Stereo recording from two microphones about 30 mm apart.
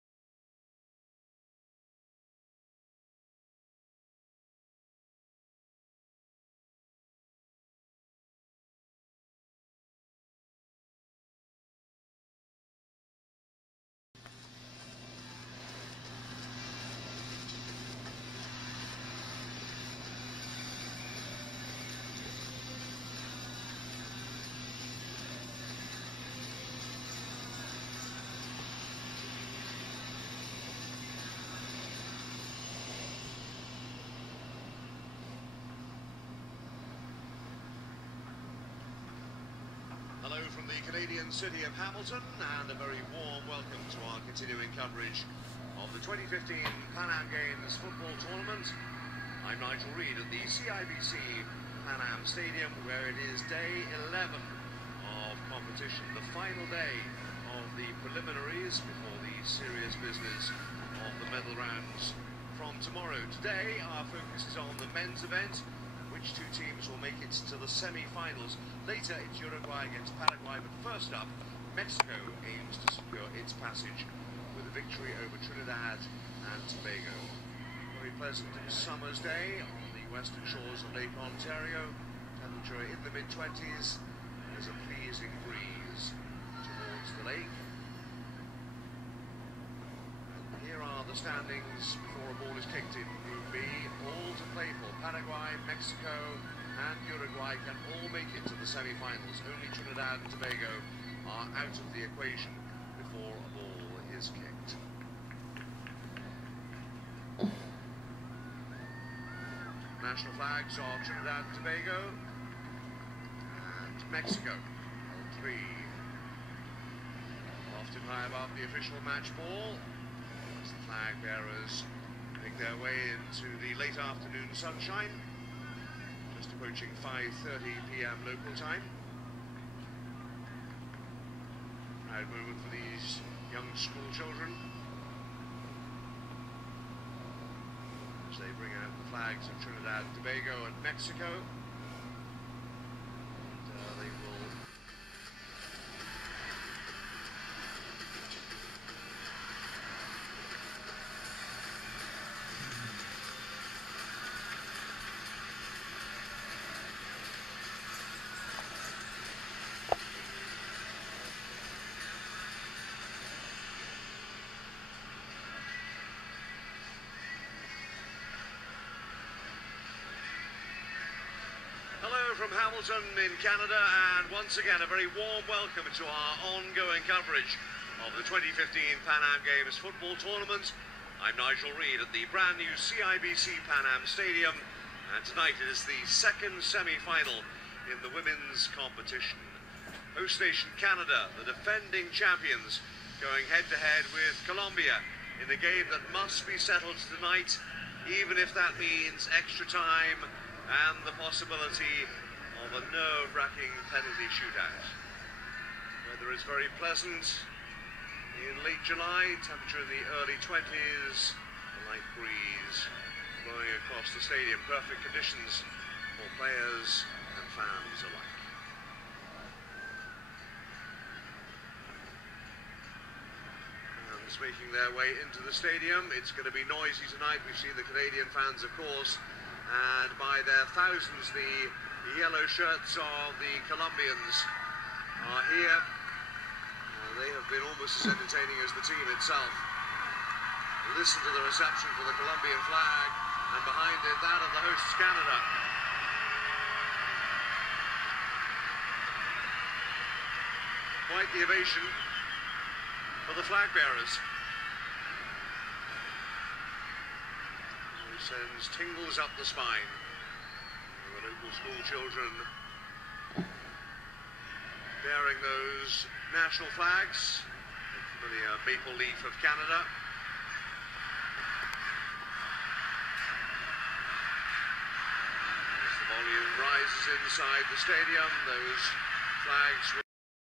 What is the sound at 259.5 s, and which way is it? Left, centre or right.
Speech, centre.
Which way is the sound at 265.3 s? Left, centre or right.
Right.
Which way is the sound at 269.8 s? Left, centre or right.
Centre.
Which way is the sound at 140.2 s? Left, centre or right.
Centre.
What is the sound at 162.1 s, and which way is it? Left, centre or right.
Music, centre.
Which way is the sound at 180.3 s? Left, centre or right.
Centre.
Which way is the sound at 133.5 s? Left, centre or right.
Centre.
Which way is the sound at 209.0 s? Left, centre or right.
Right.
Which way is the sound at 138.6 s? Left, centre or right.
Centre.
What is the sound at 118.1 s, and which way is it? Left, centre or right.
Speech, centre.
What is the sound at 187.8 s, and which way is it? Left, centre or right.
A man's voice, centre.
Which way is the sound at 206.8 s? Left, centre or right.
Right.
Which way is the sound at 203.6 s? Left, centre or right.
Right.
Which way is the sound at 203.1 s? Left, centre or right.
Left.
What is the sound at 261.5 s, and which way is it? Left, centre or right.
Speech, right.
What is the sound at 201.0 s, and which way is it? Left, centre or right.
A man's voice, centre.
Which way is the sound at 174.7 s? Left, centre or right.
Centre.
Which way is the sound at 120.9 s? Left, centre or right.
Centre.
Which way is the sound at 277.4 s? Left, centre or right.
Centre.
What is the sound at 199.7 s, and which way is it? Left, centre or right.
Speech, centre.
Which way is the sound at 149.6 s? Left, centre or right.
Centre.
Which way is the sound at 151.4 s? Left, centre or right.
Centre.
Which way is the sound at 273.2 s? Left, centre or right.
Centre.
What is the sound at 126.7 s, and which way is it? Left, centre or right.
Speech, centre.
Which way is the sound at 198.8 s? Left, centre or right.
Centre.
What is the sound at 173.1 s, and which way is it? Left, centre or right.
Speech, centre.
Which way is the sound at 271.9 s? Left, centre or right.
Centre.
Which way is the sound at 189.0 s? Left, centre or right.
Centre.